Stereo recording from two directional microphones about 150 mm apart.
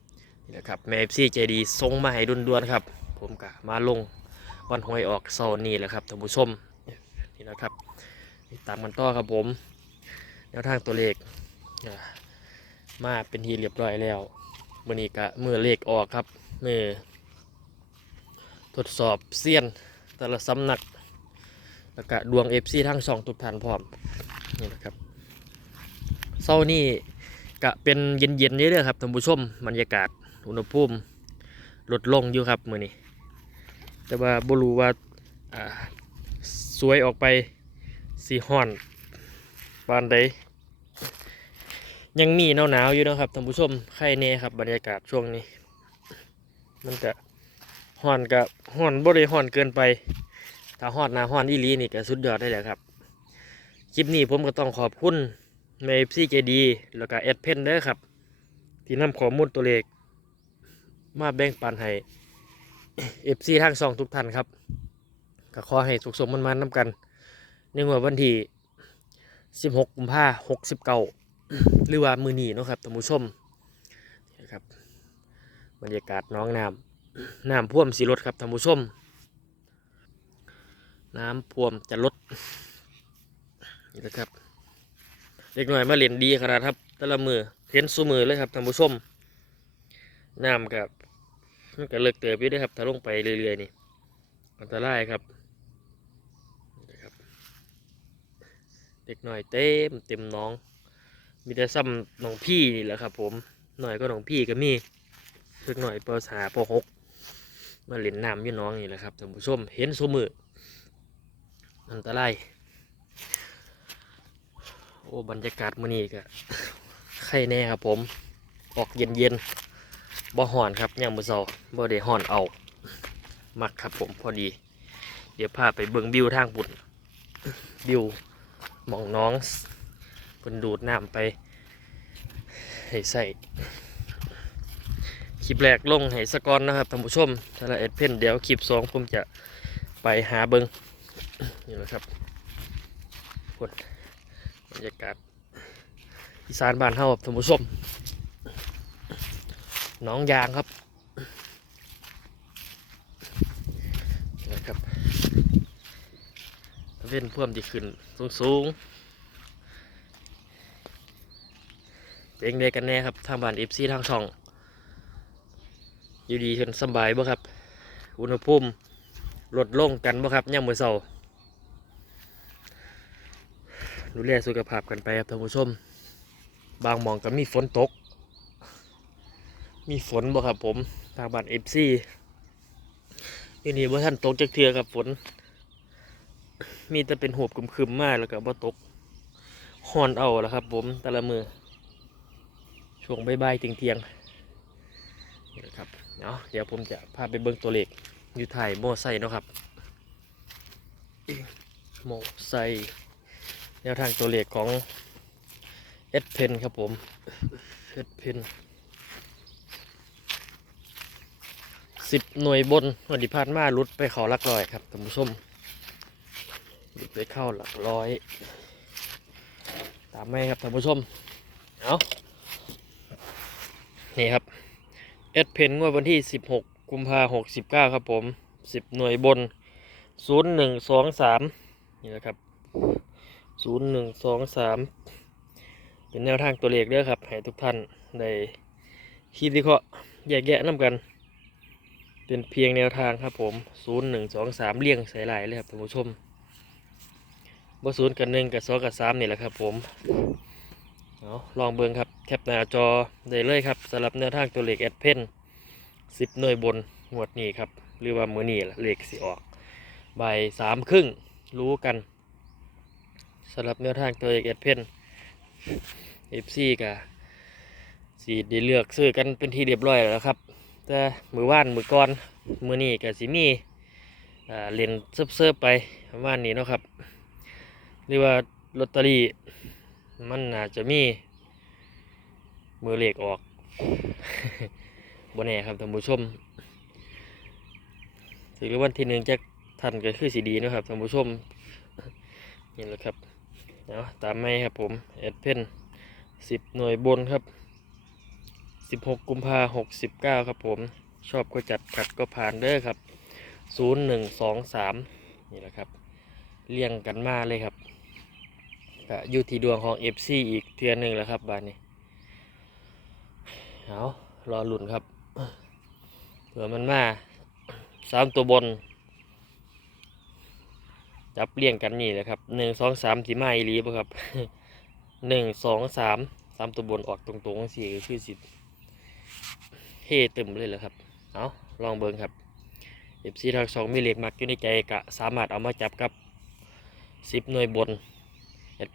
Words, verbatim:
นี่นะครับแม่ เอฟ ซี ใจดีส่งมาให้ด่วนๆครับผมกะมาลงวันหวยออกเสาร์นี้แหละครับท่านผู้ชมนี่นะครับตามกันต่อครับผมแนวทางตัวเลขมาเป็นทีเรียบร้อยแล้ววันนี้กะมือเลขออกครับมือทดสอบเซียนแต่ละสำนักแล้วก็ดวง เอฟ ซี ทั้งสองทุกท่านพร้อมนี่นะครับเสาร์นี้กะเป็นเย็นๆเยอะๆครับท่านผู้ชมบรรยากาศอุณหภูมิลดลงอยู่ครับมื้อนี้แต่ว่าบ่รู้ว่าอ่าสวยออกไปสีฮ้อนปานใดยังมีหนาวๆอยู่นะครับท่านผู้ชมไข่แน่ครับบรรยากาศช่วงนี้มันก็ฮ้อนกับฮ้อนบ่ได้ฮ้อนเกินไปถ้าฮ้อนหน้าฮ้อนอีหลีนี่ก็สุดยอดได้แหละครับคลิปนี้ผมก็ต้องขอบคุณแม่ เอฟ ซี ใจดีแล้วก็แอดเพนเด้อครับที่นำข้อมูลตัวเลขมาแบ่งปันให้ เอฟ ซี ทางสองทุกท่านครับก็ขอให้สุขสมมันมันนำกันในงวดวันที่สิบหกกุมภาพันธ์หกสิบเก้าหรือว่ามื้อนี้เนาะครับท่านผู้ชมนะครับบรรยากาศน้องน้ำน้ำท่วมสิลดครับท่านผู้ชมน้ำท่วมจะลดนี่นะครับเล็กน้อยมาเล่นดีขนาดครับแต่ละมือเห็นสู้มือเลยครับท่านผู้ชมน้ำกับมันก็เลิกเติบอยู่ด้วยครับถ้าลงไปเรื่อยๆนี่อันตรายครับเด็กหน่อยเต็มเต็มน้องมีแต่ซ้ำน้องพี่นี่แหละครับผมหน่อยก็น้องพี่ก็มีเล็กหน่อยปอสาปอหกมาเล่นน้ำอยู่น้องนี่แหละครับท่านผู้ชมเห็นสู้มืออันตรายโอ้บรรยากาศมื้อนี้ก็ไข่แน่ครับผมออกเย็นๆบ่ฮ้อนครับย่างมื้อเช้าบ่ได้ฮ้อนเอามักครับผมพอดีเดี๋ยวพาไปเบิ่งวิวทางปุ่นวิวหม่องน้องเพิ่นดูดน้ำไปให้ใส่คลิปแรกลงให้สกอนนะครับท่านผู้ชมถ้าละเอ็ดเพนเดี๋ยวคลิปสองผมจะไปหาเบิ่งนี่แหละครับบรรยากาศอีสานบ้านเฮาท่านผู้ชมหนองยางครับนะครับเว้นพ่วมที่ขึ้นสูงๆเป็นไงกันแน่ครับทางบ้าน เอฟ ซี ทางช่องอยู่ดีจนสบายบ่ครับอุณหภูมิลดลงกันบ่ครับย่ำมื้อเช้าดูแลสุขภาพกันไปครับท่านผู้ชมบางหม่องก็มีฝนตกมีฝนบ่ครับผมทางบ้าน เอฟ ซี อยู่นี่บ่ทันตกจักเทื่อครับฝน มีแต่เป็นหูบคึมๆมากแล้วก็บ่ตกหอนเอาละครับผมแต่ละมือช่วงบ่ายๆเที่ยงๆนี่ครับเนาะเดี๋ยวผมจะพาไปเบิ่งตัวเลขอยู่ถ่ายโมไซค์เนาะครับโมไซค์แนวทางตัวเลขของเอสเพนครับผมเอสเพนสิบหน่วยบนวันที่ผ่านมาลุดไปเขาหลักร้อยครับท่านผู้ชมลุดไปเข้าหลักร้อยตามไม่ครับท่านผู้ชมเอานี่ครับเอสเพนงวดวันที่สิบหกกุมภาพันธ์หกสิบเก้าครับผมสิบหน่วยบนศูนย์หนึ่งสองสามนี่แหละครับศูนย์หนึ่งสองสามเป็นแนวทางตัวเลขเด้อครับให้ทุกท่านได้คิดวิเคราะห์แยกแยะนำกันเป็นเพียงแนวทางครับผมศูนย์หนึ่งสองสามเลี่ยงใส่หลายเลยครับท่านผู้ชมบ่ศูนย์กับหนึ่งกับสองกับสามนี่แหละครับผมเอาลองเบิ่งครับแคปหน้าจอได้เลยครับสำหรับแนวทางตัวเลขแอดเพนสิบหน่วยบนงวดนี้ครับหรือว่ามื้อนี้เลขสิออกบ่ายสามครึ่งรู้กันสำหรับแนวทางตัวเลขแอดเพนเอฟซีกับสีได้เลือกซื้อกันเป็นที่เรียบร้อยแล้วครับแต่มือว่านมือก่อนมือนี้กับสีมีเล่นเซิร์ฟเซิร์ฟไปประมาณนี้เนาะครับหรือว่าลอตเตอรี่มันอาจจะมีมือเลขออกบนแน่ครับท่านผู้ชมถือว่าวันที่หนึ่งจะทันก็คือสีดีนะครับท่านผู้ชมนี่แหละครับเนาะตามไม่ครับผมเอสเพนสิบหน่วยบนครับสิบหกกุมภาพันธ์หกสิบเก้าครับผมชอบก็จัดขัดก็ผ่านเด้อครับศูนย์หนึ่งสองสามนี่แหละครับเลี่ยงกันมาเลยครับก็อยู่ที่ดวงของ เอฟ ซี อีกเทือนหนึ่งแล้วครับบ้านนี้เอารอลุ้นครับเผื่อมันมาสามตัวบนจับเลี่ยงกันนี่แหละครับหนึ่งสองสามสีไม้รีบครับหนึ่งสองสามสามตัวบนออกตรงๆสี่ชื่อสิเฮ่ตึมเลยเหรอครับเอาลองเบิ้งครับเอฟซีทางสองมีเหล็กมักอยู่ในใจกะสามารถเอามาจับกับสิบหน่วยบน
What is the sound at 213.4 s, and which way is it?
Speech, 15° left (ahead or behind).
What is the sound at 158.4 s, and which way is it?
Speech, 5° left (ahead or behind).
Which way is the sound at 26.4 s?
25° left (ahead or behind).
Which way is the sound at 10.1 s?
20° left (ahead or behind).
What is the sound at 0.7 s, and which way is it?
Speech, 10° left (ahead or behind).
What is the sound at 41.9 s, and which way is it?
Speech, 45° left (ahead or behind).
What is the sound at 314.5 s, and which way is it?
Speech, centre (ahead or behind).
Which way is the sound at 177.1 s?
10° left (ahead or behind).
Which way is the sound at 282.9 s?
10° left (ahead or behind).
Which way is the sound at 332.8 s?
5° left (ahead or behind).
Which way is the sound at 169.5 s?
15° left (ahead or behind).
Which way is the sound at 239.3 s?
5° right (ahead or behind).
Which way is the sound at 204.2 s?
20° left (ahead or behind).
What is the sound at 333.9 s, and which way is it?
Speech, 10° left (ahead or behind).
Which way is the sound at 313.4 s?
10° left (ahead or behind).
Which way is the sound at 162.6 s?
15° left (ahead or behind).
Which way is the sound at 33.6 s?
5° left (ahead or behind).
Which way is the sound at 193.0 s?
35° left (ahead or behind).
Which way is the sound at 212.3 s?
30° left (ahead or behind).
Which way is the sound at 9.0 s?
30° left (ahead or behind).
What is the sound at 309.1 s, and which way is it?
Speech, 20° left (ahead or behind).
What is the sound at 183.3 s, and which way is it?
Speech, 5° left (ahead or behind).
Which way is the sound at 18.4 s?
25° left (ahead or behind).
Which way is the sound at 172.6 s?
20° left (ahead or behind).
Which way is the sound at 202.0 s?
5° left (ahead or behind).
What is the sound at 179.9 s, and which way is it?
Speech, centre (ahead or behind).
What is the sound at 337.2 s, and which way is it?
Speech, 10° left (ahead or behind).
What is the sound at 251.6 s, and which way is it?
Speech, 5° left (ahead or behind).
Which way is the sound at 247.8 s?
Centre (ahead or behind).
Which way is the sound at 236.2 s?
10° left (ahead or behind).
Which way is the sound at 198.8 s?
15° left (ahead or behind).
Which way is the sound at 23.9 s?
20° left (ahead or behind).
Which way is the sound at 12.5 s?
25° left (ahead or behind).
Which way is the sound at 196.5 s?
30° left (ahead or behind).